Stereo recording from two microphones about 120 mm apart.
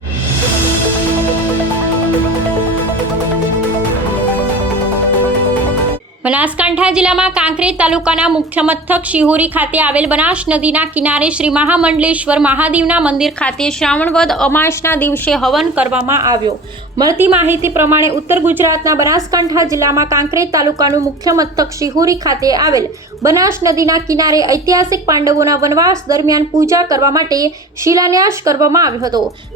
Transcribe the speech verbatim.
બનાસકાંઠા જિલ્લામાં કાંકરેજ તાલુકાના મુખ્ય મથક શિહોરી ખાતે આવેલ બનાસ નદીના કિનારે શ્રી મહામંડલેશ્વર મહાદેવના મંદિર ખાતે શ્રાવણ વદ અમાસના દિવસે હવન કરવામાં આવ્યો। મળતી માહિતી પ્રમાણે ઉત્તર ગુજરાતના બનાસકાંઠા જિલ્લામાં કાંકરેજ તાલુકાનું મુખ્ય મથક શિહોરી ખાતે આવેલ બનાસ નદીના કિનારે ઐતિહાસિક પાંડવોના વનવાસ દરમિયાન પૂજા કરવા માટે શિલાન્યાસ કરવામાં આવ્યો હતો।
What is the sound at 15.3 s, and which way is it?
Speech, centre (ahead or behind).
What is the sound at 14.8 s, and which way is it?
Speech, 15° left (ahead or behind).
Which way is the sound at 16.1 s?
30° right (ahead or behind).